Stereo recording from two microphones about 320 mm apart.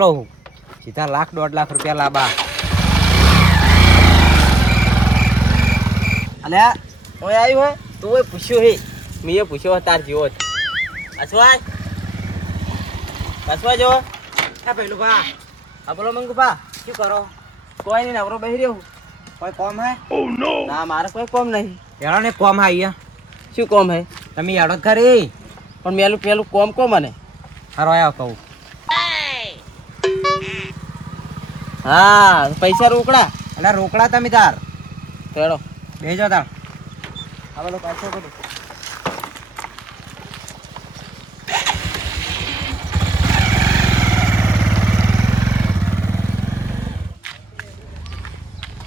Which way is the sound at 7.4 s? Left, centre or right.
Centre.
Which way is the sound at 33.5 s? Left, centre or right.
Centre.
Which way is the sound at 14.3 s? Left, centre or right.
Centre.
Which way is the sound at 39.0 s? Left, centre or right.
Centre.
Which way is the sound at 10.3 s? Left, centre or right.
Centre.